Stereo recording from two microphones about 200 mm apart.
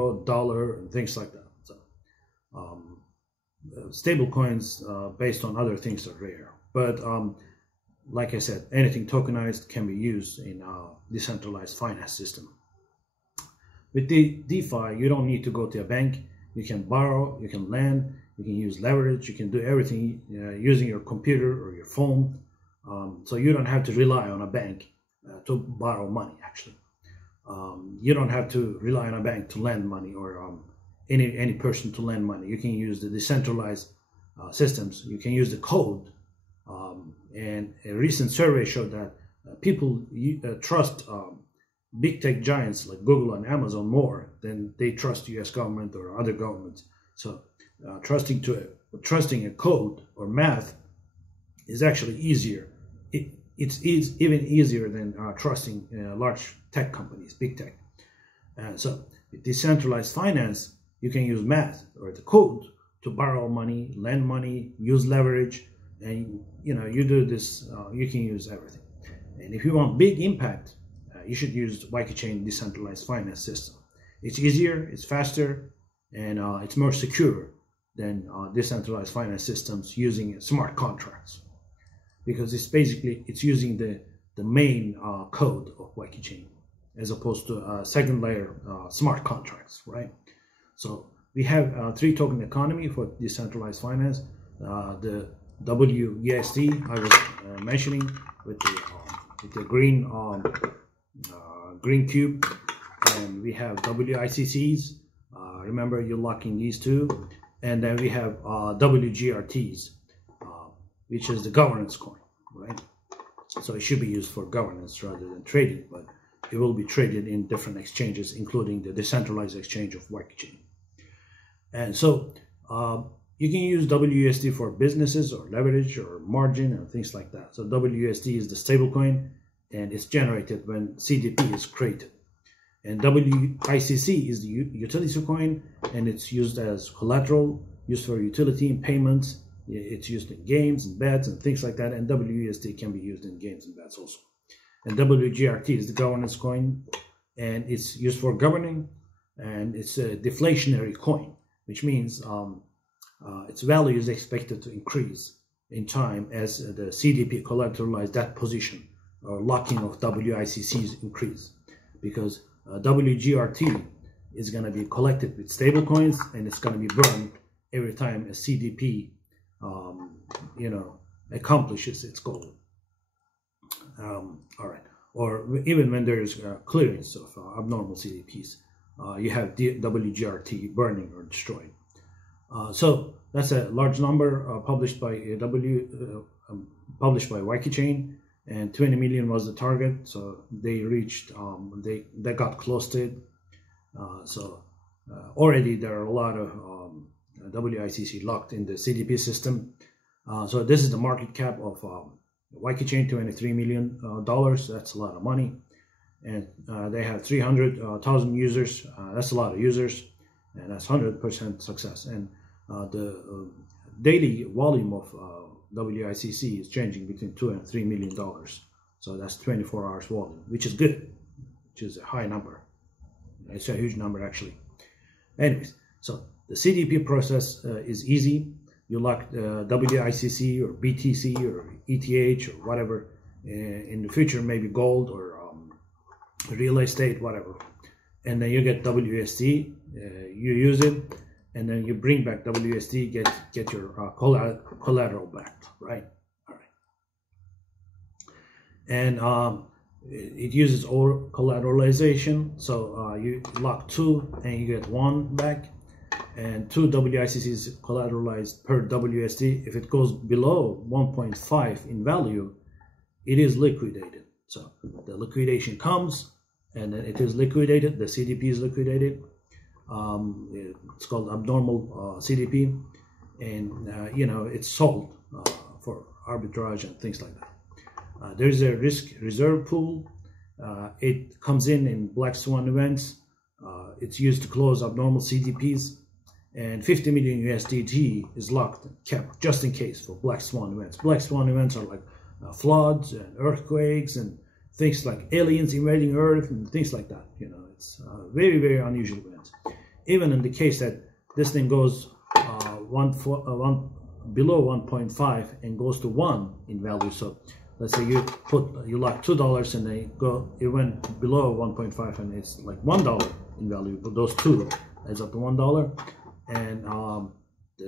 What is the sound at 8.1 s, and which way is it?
Speech, 10° left (ahead or behind).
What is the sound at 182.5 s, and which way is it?
Speech, 10° left (ahead or behind).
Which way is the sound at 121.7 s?
10° left (ahead or behind).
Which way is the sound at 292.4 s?
20° left (ahead or behind).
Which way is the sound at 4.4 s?
5° left (ahead or behind).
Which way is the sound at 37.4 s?
5° left (ahead or behind).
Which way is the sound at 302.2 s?
20° left (ahead or behind).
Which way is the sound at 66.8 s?
5° left (ahead or behind).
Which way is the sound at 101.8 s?
5° left (ahead or behind).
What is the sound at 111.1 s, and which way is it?
Speech, 5° left (ahead or behind).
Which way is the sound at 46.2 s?
5° left (ahead or behind).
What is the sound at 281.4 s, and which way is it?
Speech, 10° left (ahead or behind).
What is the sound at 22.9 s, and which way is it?
A man's voice, 5° left (ahead or behind).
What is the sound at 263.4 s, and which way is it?
Speech, 5° left (ahead or behind).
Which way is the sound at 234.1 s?
5° left (ahead or behind).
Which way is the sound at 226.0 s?
5° left (ahead or behind).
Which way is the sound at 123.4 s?
5° left (ahead or behind).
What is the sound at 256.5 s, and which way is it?
Speech, 5° left (ahead or behind).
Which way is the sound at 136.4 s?
5° left (ahead or behind).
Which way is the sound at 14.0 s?
5° left (ahead or behind).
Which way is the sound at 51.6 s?
5° left (ahead or behind).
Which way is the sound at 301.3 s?
5° left (ahead or behind).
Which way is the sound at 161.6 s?
10° left (ahead or behind).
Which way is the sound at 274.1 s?
5° left (ahead or behind).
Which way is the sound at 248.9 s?
10° left (ahead or behind).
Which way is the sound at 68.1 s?
5° left (ahead or behind).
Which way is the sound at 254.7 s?
10° left (ahead or behind).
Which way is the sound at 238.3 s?
5° left (ahead or behind).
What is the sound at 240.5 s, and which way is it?
Speech, 10° left (ahead or behind).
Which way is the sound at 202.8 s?
10° left (ahead or behind).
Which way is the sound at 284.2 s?
5° left (ahead or behind).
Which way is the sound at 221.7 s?
5° left (ahead or behind).